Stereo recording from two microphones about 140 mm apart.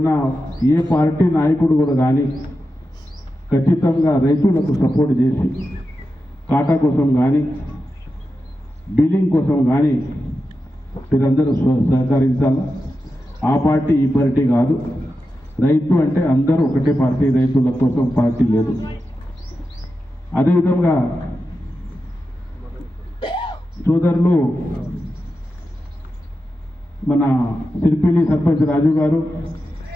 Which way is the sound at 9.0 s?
15° left (ahead or behind).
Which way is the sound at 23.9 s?
15° left (ahead or behind).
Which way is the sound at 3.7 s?
25° left (ahead or behind).